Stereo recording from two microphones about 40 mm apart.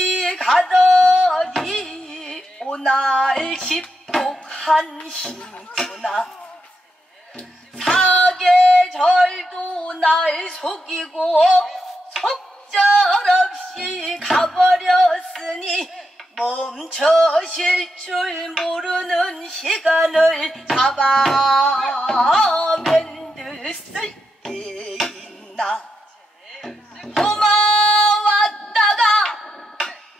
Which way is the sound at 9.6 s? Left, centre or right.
Left.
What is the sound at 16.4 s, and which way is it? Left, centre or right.
Music, left.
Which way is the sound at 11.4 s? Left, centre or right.
Centre.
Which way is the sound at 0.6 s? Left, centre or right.
Centre.